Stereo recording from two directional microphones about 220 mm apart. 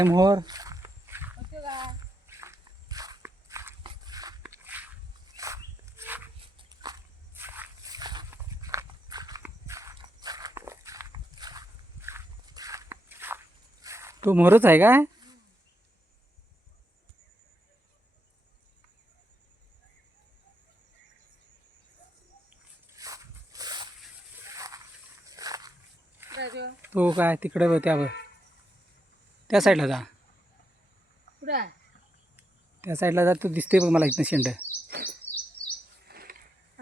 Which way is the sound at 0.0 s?
15° right (ahead or behind).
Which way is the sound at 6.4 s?
20° right (ahead or behind).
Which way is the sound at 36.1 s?
40° right (ahead or behind).